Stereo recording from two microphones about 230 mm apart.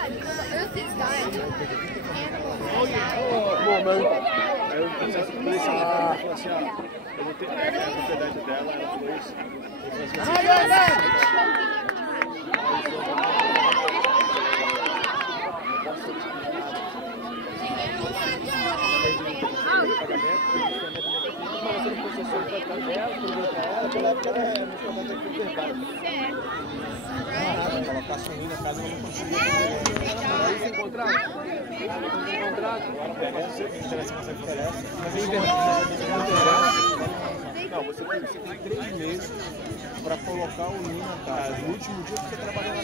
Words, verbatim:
Because the earth is dying. Animals are dying. É um processo que pensa, ela falou assim, ó, eu vou ter a propriedade dela, ela falou isso. Mas você não processou o tratamento dela, perguntou pra ela, pela época ela é muito contato com o verbal. Certo. Ela tá sumindo na casa, ela não conseguiu. Aí se encontrar? Se encontrar? Agora pega, você que interessa, você interessa. Mas em verdade, não, você tem três meses para colocar o ninho na casa. No último dia você trabalha na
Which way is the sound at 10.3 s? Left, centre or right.
Left.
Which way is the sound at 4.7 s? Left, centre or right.
Right.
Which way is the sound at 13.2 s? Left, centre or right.
Left.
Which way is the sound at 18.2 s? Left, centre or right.
Left.